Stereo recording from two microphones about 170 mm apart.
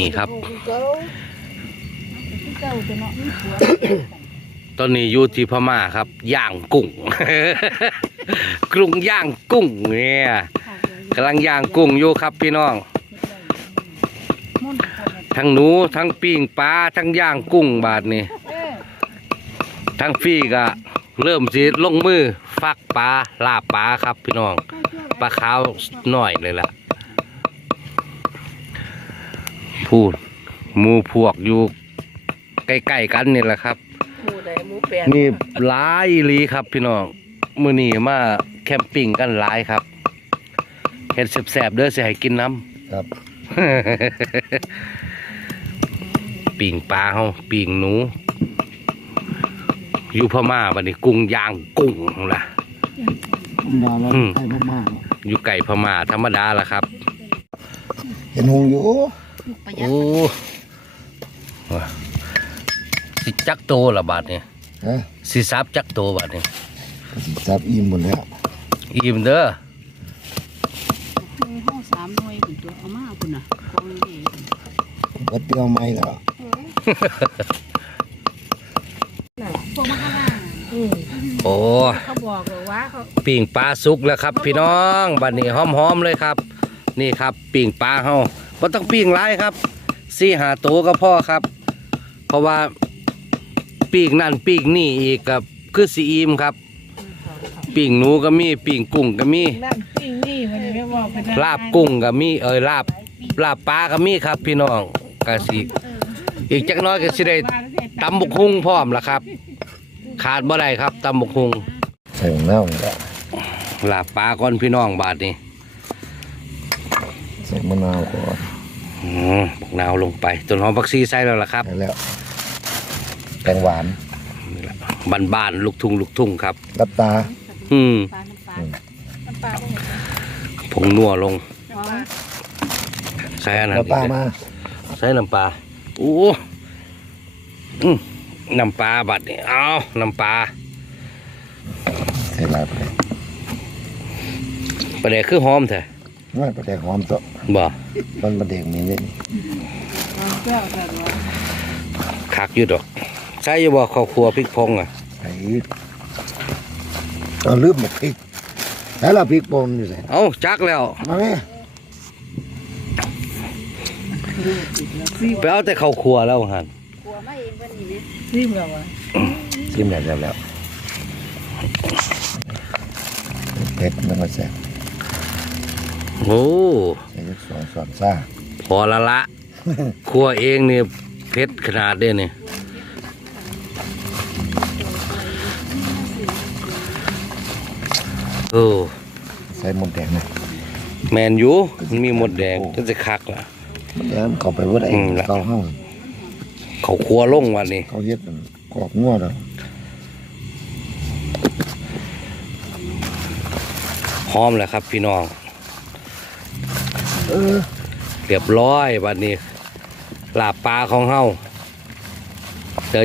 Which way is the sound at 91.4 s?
30° left (ahead or behind).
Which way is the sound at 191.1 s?
Centre (ahead or behind).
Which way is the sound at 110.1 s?
55° left (ahead or behind).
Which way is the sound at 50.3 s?
25° left (ahead or behind).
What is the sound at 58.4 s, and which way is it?
Speech, 25° right (ahead or behind).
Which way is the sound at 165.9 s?
50° left (ahead or behind).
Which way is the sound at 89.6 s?
35° left (ahead or behind).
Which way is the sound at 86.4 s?
45° left (ahead or behind).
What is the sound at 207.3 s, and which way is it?
Speech, 5° right (ahead or behind).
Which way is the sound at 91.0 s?
40° left (ahead or behind).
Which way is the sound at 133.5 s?
5° left (ahead or behind).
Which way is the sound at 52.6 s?
45° left (ahead or behind).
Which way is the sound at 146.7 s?
5° right (ahead or behind).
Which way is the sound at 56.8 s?
45° left (ahead or behind).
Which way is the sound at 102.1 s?
10° left (ahead or behind).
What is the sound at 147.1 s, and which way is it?
Speech, 5° left (ahead or behind).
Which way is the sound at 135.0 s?
25° left (ahead or behind).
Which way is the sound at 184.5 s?
20° right (ahead or behind).